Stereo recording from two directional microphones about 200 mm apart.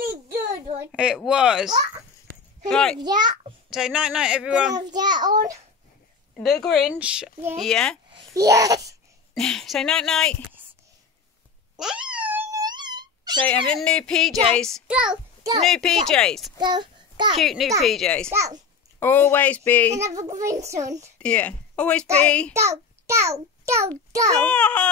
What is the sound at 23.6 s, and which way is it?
A child's voice, 15° right (ahead or behind).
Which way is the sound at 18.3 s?
15° right (ahead or behind).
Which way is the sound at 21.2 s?
5° left (ahead or behind).